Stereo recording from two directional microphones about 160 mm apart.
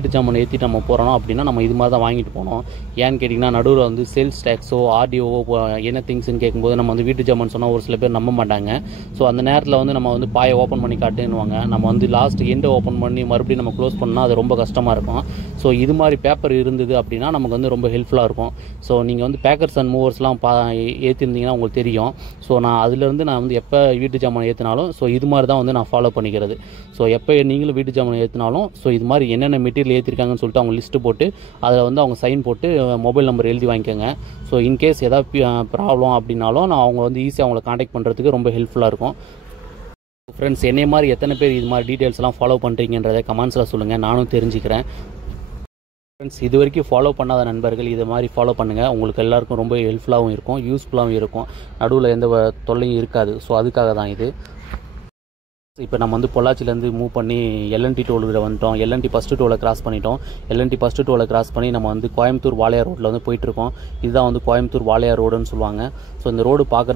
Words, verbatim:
ஜாமான் ஏற்றிட்டு நம்ம போகிறோம் அப்படின்னா நம்ம இது மாதிரி தான் வாங்கிட்டு போனோம். ஏன்னு கேட்டிங்கன்னா நடுவில் வந்து சேல்ஸ் டேக்ஸோ ஆர்டிஓவோ என்ன திங்ஸ்ன்னு கேட்கும்போது நம்ம வந்து வீட்டு ஜாமான் சொன்னால் ஒரு சில பேர் நம்ப மாட்டாங்க. ஸோ அந்த நேரத்தில் வந்து நம்ம வந்து பாயை ஓப்பன் பண்ணி காட்டுன்னுவாங்க. நம்ம வந்து லாஸ்ட் எண்டை ஓப்பன் பண்ணி மறுபடியும் நம்ம க்ளோஸ் பண்ணால் அது ரொம்ப கஷ்டமாக இருக்கும். ஸோ இது மாதிரி பேப்பர் இருந்தது அப்படின்னா நமக்கு வந்து ரொம்ப ஹெல்ப்ஃபுல்லாக இருக்கும். ஸோ நீங்கள் வந்து பேக்கர்ஸ் அண்ட் மூவர்ஸ்லாம் பா ஏற்றிருந்தீங்கன்னா உங்களுக்கு தெரியும். ஸோ நான் அதுலேருந்து நான் வந்து எப்போ வீட்டு ஜாமான் ஏற்றினாலும் ஸோ இது மாதிரி தான் வந்து நான் ஃபாலோ பண்ணிக்கிறது. ஸோ எப்போ நீங்களும் வீட்டு ஜாமான் ஏற்றினாலும் ஸோ இது மாதிரி என்னென்ன மெட்டீரியல் ஏற்றிருக்காங்கன்னு சொல்லிட்டு அவங்க லிஸ்ட்டு போட்டு அதில் வந்து அவங்க சைன் போட்டு மொபைல் நம்பர் எழுதி வாங்கிக்கோங்க. ஸோ இன்கேஸ் ஏதாவது ப்ராப்ளம் அப்படின்னாலும் நான் அவங்க வந்து ஈஸியாக அவங்களை காண்டாக்ட் பண்ணுறதுக்கு ரொம்ப ஹெல்ப்ஃபுல்லாக இருக்கும். ஃப்ரெண்ட்ஸ், என்னை மாதிரி எத்தனை பேர் இது மாதிரி டீட்டெயில்ஸ்லாம் ஃபாலோ பண்ணுறீங்கன்றதை கமெண்ட்ஸில் சொல்லுங்கள், நானும் தெரிஞ்சுக்கிறேன். ஃப்ரெண்ட்ஸ், இது வரைக்கும் ஃபாலோ பண்ணாத நண்பர்கள் இதை மாதிரி ஃபாலோ பண்ணுங்கள். உங்களுக்கு எல்லாருக்கும் ரொம்ப ஹெல்ப்ஃபுல்லாகவும் இருக்கும், யூஸ்ஃபுல்லாகவும் இருக்கும், நடுவில் எந்த தொல்லையும் இருக்காது. ஸோ அதுக்காக தான் இது. இப்போ நம்ம வந்து பொள்ளாச்சிலேருந்து மூவ் பண்ணி எல்என்டி டோலில் வந்துட்டோம். எல்என்டி ஃபஸ்ட்டு டோலை கிராஸ் பண்ணிட்டோம். எல்என்டி ஃபஸ்ட்டு டோலை கிராஸ் பண்ணி நம்ம வந்து கோயம்புத்தூர் வாளையார் ரோட்டில் வந்து போயிட்டுருக்கோம். இதுதான் வந்து கோயம்புத்தூர் வாளையார் ரோடுன்னு சொல்லுவாங்க. ஸோ இந்த ரோடு பார்க்குறது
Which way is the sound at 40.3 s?
50° right (ahead or behind).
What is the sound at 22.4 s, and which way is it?
Speech, 45° right (ahead or behind).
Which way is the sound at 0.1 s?
45° right (ahead or behind).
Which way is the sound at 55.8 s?
30° right (ahead or behind).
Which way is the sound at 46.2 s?
40° right (ahead or behind).